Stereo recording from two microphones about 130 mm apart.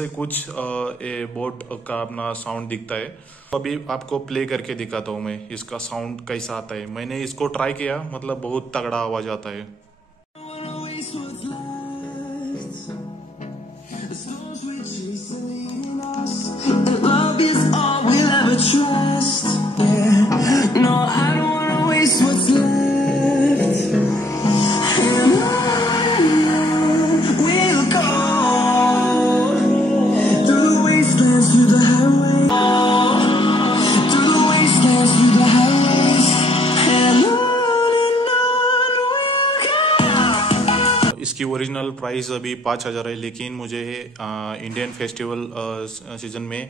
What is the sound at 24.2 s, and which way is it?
Music, 25° left (ahead or behind).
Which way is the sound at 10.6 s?
50° left (ahead or behind).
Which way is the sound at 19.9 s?
25° left (ahead or behind).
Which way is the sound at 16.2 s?
50° left (ahead or behind).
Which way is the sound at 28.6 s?
20° left (ahead or behind).